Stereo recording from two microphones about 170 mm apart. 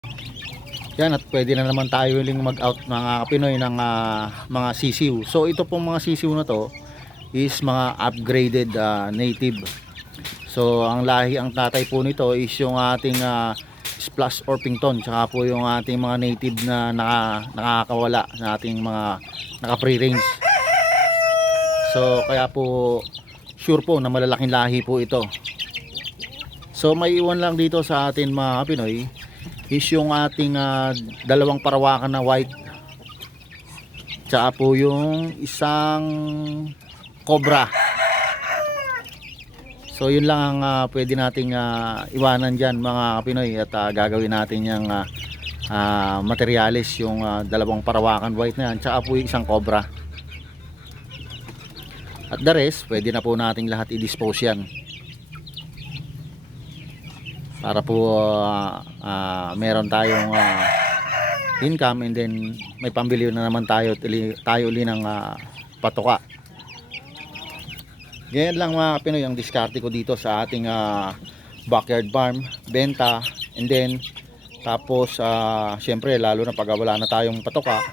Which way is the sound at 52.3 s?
10° right (ahead or behind).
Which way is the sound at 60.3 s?
65° right (ahead or behind).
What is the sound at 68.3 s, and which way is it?
Speech, 5° right (ahead or behind).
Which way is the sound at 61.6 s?
10° right (ahead or behind).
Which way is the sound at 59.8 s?
10° right (ahead or behind).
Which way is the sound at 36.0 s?
5° left (ahead or behind).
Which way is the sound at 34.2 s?
10° right (ahead or behind).